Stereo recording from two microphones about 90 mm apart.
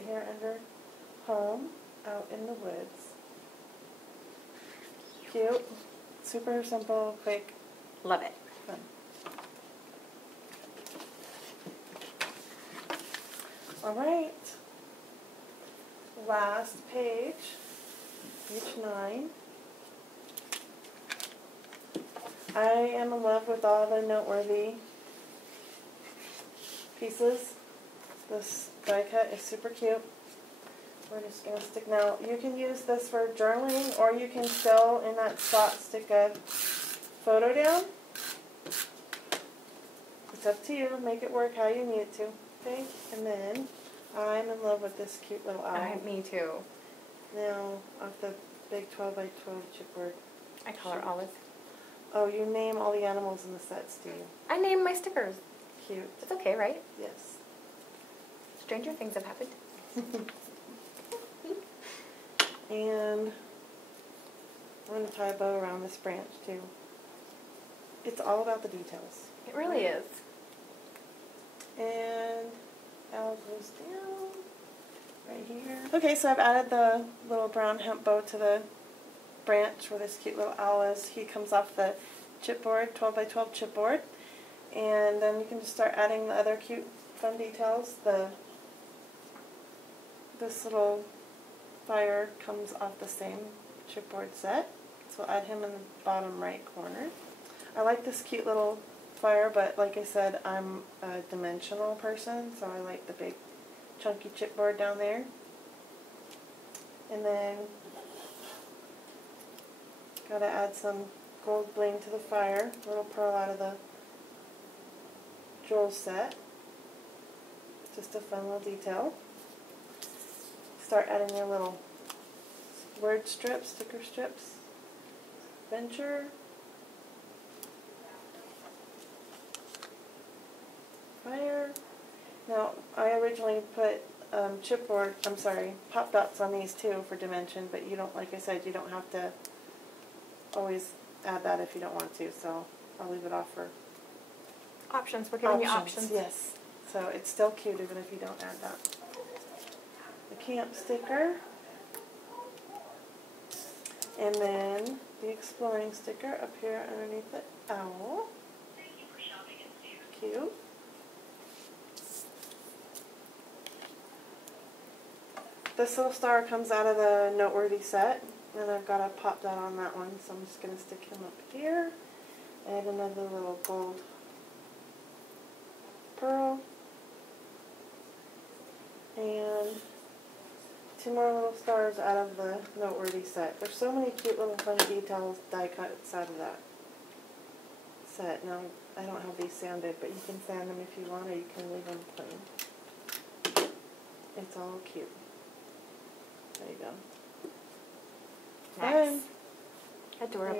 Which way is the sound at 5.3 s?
15° right (ahead or behind).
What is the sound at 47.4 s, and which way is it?
Speech, 10° right (ahead or behind).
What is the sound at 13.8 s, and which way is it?
Speech, 15° right (ahead or behind).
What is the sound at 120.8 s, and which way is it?
Speech, 10° right (ahead or behind).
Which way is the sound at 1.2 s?
10° right (ahead or behind).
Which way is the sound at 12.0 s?
Centre (ahead or behind).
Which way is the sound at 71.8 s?
Centre (ahead or behind).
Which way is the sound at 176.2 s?
5° right (ahead or behind).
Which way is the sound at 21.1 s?
Centre (ahead or behind).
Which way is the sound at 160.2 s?
5° right (ahead or behind).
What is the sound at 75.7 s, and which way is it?
A woman's voice, 10° right (ahead or behind).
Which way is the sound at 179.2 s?
15° right (ahead or behind).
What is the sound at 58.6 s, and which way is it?
A woman's voice, 10° left (ahead or behind).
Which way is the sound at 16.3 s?
15° right (ahead or behind).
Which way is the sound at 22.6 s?
15° right (ahead or behind).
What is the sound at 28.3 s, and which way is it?
A woman's voice, 5° right (ahead or behind).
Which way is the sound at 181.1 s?
15° right (ahead or behind).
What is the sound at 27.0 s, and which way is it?
A woman's voice, 15° right (ahead or behind).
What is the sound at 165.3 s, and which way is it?
Speech, 5° right (ahead or behind).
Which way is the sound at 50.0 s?
30° right (ahead or behind).